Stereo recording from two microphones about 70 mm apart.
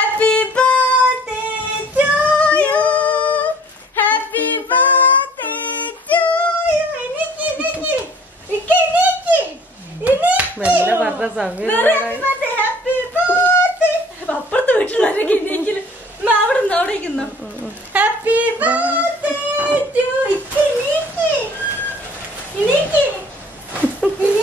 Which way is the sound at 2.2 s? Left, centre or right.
Left.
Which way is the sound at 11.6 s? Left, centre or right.
Left.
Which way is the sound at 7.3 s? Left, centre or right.
Right.